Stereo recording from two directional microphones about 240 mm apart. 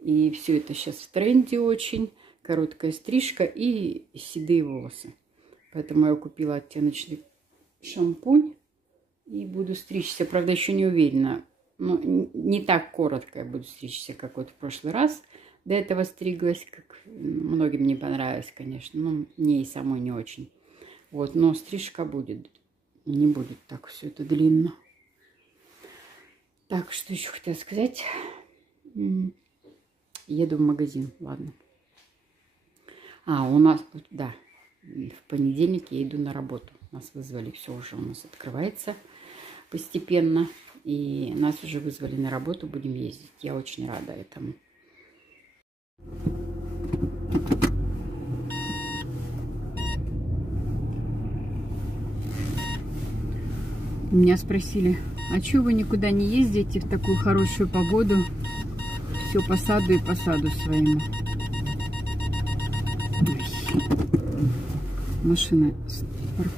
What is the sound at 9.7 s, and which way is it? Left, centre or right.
Speech, right.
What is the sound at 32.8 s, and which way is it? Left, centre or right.
Speech, right.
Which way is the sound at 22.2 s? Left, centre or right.
Right.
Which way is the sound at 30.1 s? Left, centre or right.
Right.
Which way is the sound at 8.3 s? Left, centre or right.
Right.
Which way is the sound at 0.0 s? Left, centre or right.
Right.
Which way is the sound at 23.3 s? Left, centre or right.
Centre.